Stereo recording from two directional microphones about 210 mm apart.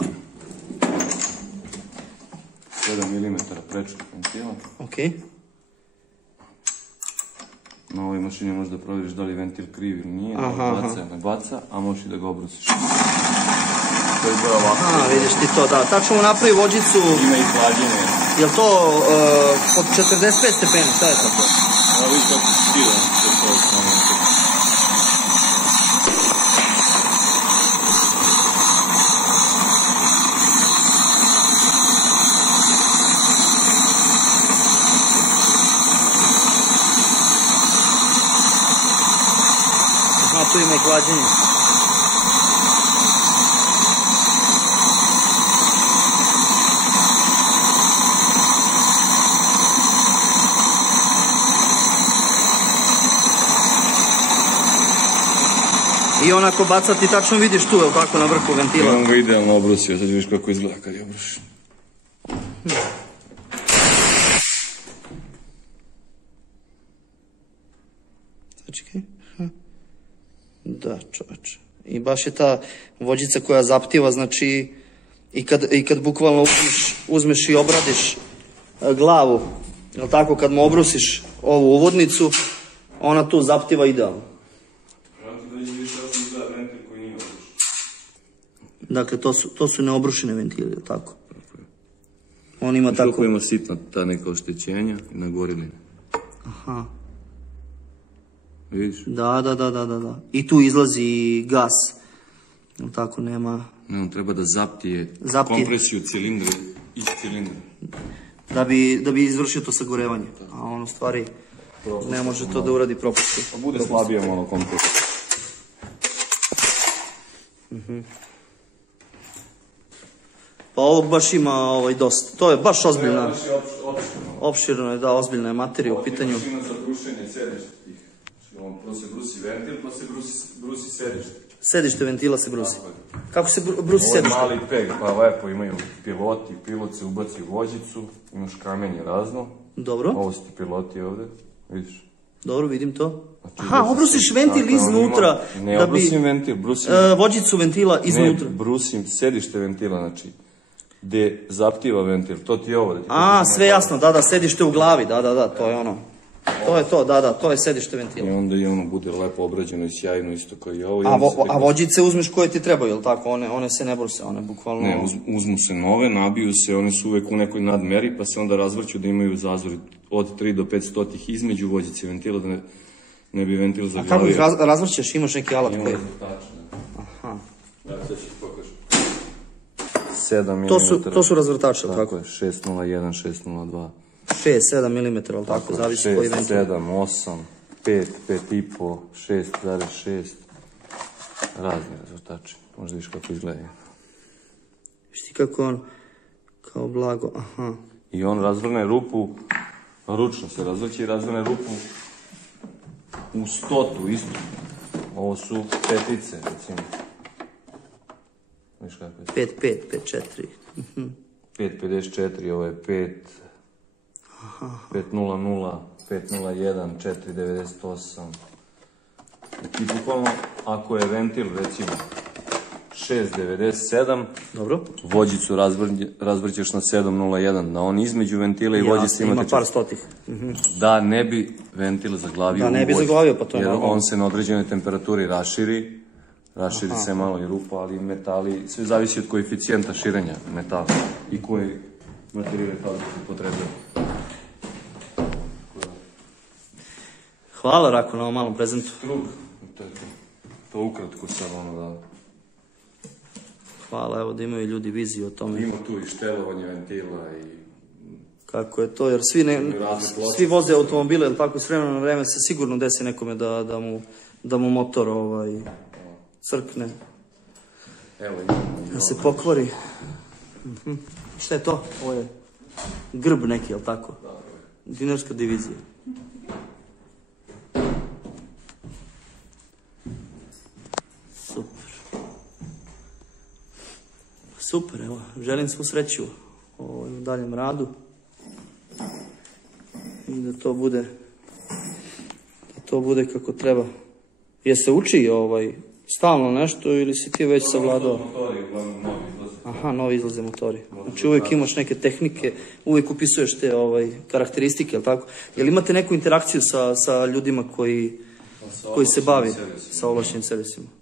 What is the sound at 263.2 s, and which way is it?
Speech, 5° left (ahead or behind).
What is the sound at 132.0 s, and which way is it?
A man's voice, 10° left (ahead or behind).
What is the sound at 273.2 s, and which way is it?
Speech, 10° left (ahead or behind).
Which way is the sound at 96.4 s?
10° right (ahead or behind).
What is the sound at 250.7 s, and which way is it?
Speech, 5° left (ahead or behind).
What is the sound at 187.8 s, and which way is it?
Speech, 10° right (ahead or behind).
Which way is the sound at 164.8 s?
50° left (ahead or behind).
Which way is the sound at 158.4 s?
50° left (ahead or behind).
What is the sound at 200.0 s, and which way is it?
A man's voice, 30° right (ahead or behind).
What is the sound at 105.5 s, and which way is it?
A man's voice, 40° left (ahead or behind).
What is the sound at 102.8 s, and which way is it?
A man's voice, 10° right (ahead or behind).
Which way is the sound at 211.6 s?
Centre (ahead or behind).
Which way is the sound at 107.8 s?
5° left (ahead or behind).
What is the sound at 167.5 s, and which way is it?
A man's voice, 40° left (ahead or behind).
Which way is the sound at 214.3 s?
Centre (ahead or behind).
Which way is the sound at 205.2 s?
Centre (ahead or behind).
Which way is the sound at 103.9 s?
45° left (ahead or behind).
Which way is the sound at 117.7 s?
5° left (ahead or behind).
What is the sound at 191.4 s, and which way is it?
Speech, 5° right (ahead or behind).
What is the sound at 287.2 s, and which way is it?
Speech, 10° left (ahead or behind).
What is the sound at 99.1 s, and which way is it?
A man's voice, 5° right (ahead or behind).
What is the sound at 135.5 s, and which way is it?
Speech, 15° right (ahead or behind).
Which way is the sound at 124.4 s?
5° left (ahead or behind).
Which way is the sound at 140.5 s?
10° right (ahead or behind).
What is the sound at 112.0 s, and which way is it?
A man's voice, centre (ahead or behind).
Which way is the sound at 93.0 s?
35° left (ahead or behind).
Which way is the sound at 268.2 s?
20° right (ahead or behind).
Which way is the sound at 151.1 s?
25° right (ahead or behind).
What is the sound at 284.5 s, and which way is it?
Speech, 5° left (ahead or behind).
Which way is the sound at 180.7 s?
Centre (ahead or behind).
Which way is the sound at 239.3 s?
10° right (ahead or behind).